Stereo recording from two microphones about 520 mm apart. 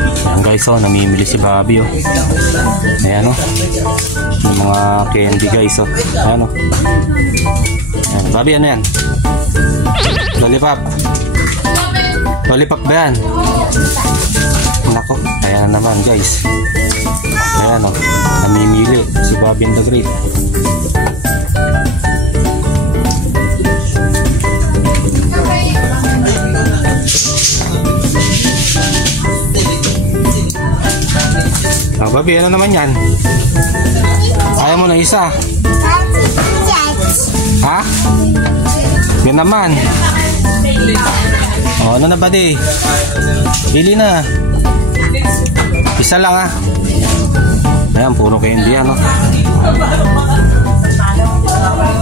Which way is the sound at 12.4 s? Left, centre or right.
Left.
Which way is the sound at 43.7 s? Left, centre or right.
Left.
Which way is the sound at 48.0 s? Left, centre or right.
Left.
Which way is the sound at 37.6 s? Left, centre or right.
Left.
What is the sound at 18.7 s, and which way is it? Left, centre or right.
Music, left.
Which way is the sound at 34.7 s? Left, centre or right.
Left.